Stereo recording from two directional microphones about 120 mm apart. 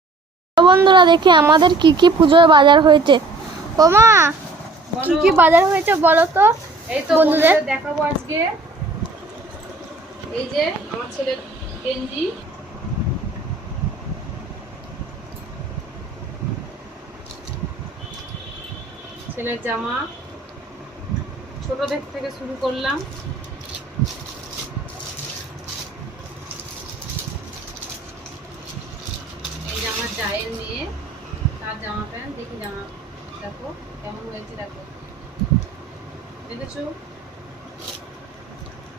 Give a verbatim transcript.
বন্ধুরা দেখি আমাদের কি কি পুজোর বাজার হয়েছে। ও মা কি কি বাজার হয়েছে বলো তো। এই তো বন্ধুদের দেখাবো আজকে। এই যে আমার ছেলের গেঞ্জি, ছেলের জামা, ছোট দেখ থেকে শুরু করলাম। এই যে আমার জায়ের মেয়ে, তার জামা প্যান্ট, দেখি জামা দেখো কেমন হয়েছে, দেখো দেখেছো।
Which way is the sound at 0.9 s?
40° right (ahead or behind).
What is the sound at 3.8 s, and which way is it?
A child's voice, 25° right (ahead or behind).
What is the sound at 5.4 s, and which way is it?
Speech, 15° right (ahead or behind).